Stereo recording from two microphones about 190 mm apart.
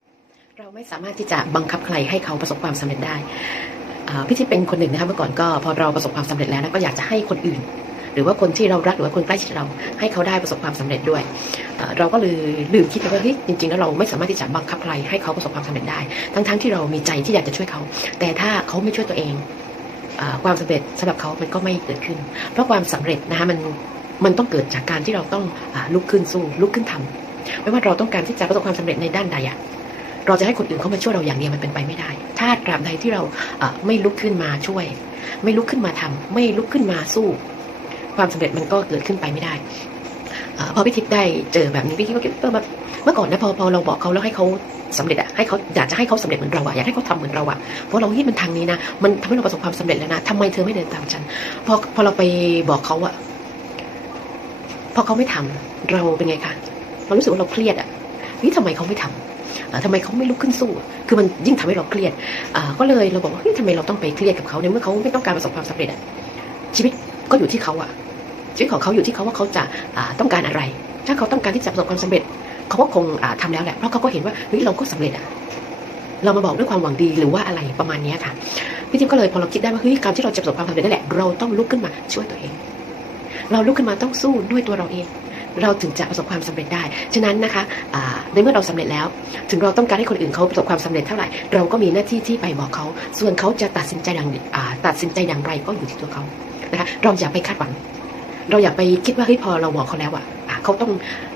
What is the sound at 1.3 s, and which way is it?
A woman's voice, 5° left (ahead or behind).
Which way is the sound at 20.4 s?
5° left (ahead or behind).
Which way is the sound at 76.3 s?
5° left (ahead or behind).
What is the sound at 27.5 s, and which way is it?
A woman's voice, 5° left (ahead or behind).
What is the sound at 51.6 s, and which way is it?
Speech, 5° left (ahead or behind).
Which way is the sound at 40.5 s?
Centre (ahead or behind).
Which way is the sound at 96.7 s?
5° left (ahead or behind).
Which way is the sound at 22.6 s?
5° left (ahead or behind).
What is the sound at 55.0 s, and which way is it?
A woman's voice, 5° left (ahead or behind).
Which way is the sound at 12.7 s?
5° left (ahead or behind).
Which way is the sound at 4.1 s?
5° left (ahead or behind).